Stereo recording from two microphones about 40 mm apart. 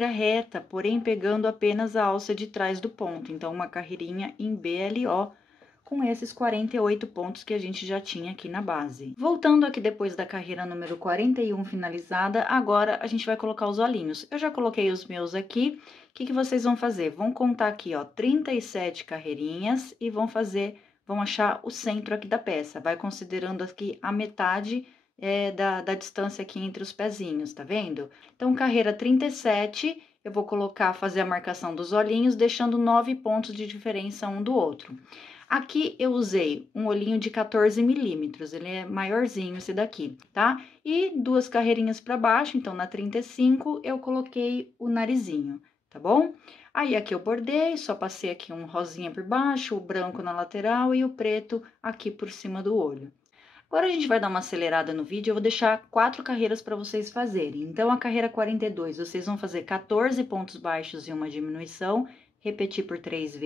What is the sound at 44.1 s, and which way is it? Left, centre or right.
Speech, right.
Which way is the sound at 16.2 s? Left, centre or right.
Centre.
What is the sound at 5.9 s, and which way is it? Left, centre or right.
Speech, right.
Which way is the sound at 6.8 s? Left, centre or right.
Centre.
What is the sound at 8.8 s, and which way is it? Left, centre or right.
Speech, centre.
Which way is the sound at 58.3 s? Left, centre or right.
Right.